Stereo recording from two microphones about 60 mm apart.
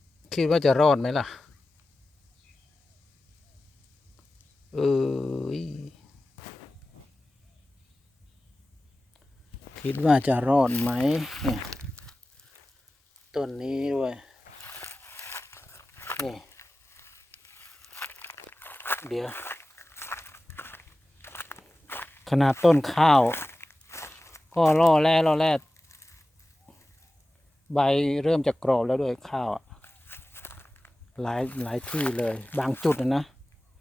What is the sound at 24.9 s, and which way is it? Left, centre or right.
Speech, centre.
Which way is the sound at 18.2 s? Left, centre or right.
Left.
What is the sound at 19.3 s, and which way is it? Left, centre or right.
Walk, left.